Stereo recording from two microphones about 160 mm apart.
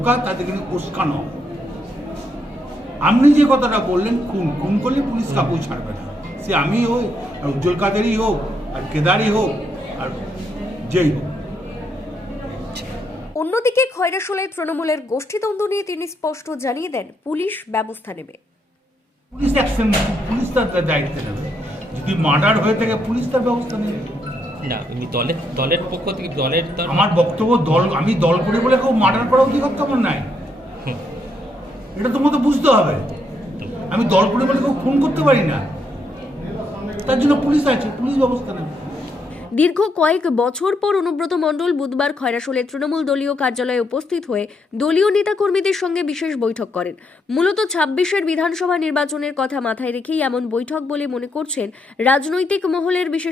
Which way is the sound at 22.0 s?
10° right (ahead or behind).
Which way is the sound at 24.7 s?
70° right (ahead or behind).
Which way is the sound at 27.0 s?
10° right (ahead or behind).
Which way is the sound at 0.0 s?
10° right (ahead or behind).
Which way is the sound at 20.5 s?
10° right (ahead or behind).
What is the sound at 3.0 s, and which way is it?
A man's voice, 15° right (ahead or behind).